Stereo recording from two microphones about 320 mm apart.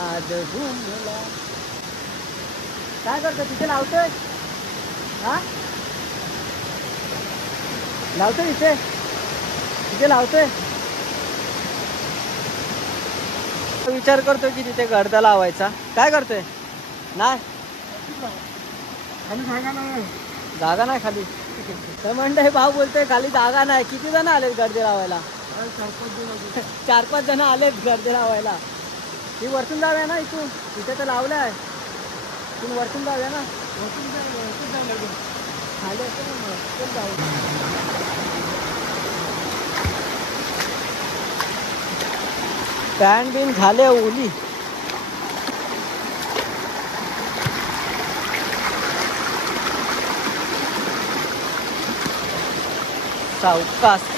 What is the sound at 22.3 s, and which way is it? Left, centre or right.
Speech, centre.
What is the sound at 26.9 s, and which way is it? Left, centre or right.
Speech, centre.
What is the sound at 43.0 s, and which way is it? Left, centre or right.
Speech, centre.